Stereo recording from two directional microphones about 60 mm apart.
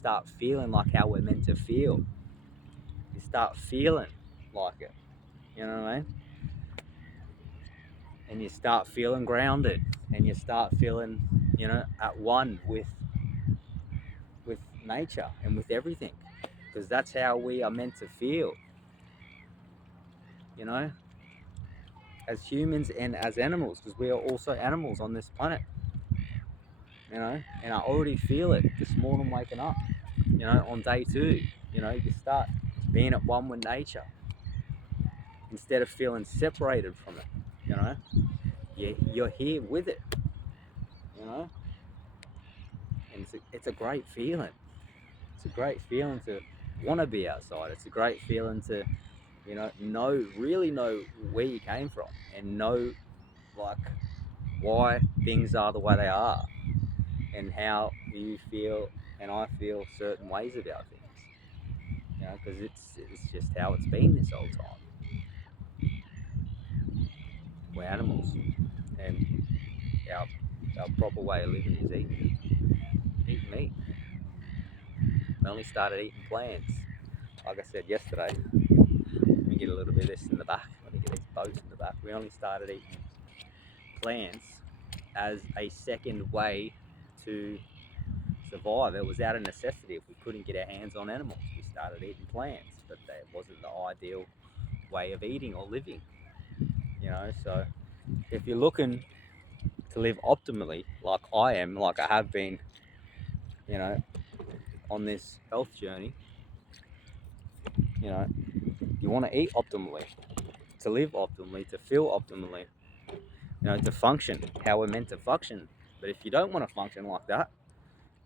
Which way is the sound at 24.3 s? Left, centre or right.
Right.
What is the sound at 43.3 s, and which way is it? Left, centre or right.
Speech, right.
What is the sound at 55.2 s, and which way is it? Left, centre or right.
Speech, right.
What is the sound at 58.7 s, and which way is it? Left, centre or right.
Frog, right.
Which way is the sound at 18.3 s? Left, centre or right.
Right.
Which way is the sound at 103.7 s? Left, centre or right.
Right.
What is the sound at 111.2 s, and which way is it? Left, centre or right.
Speech, right.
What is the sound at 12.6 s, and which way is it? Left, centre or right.
Speech, right.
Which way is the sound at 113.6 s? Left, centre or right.
Right.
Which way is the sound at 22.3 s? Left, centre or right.
Right.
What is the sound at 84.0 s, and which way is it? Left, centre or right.
Speech, right.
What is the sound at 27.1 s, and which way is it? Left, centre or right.
Speech, right.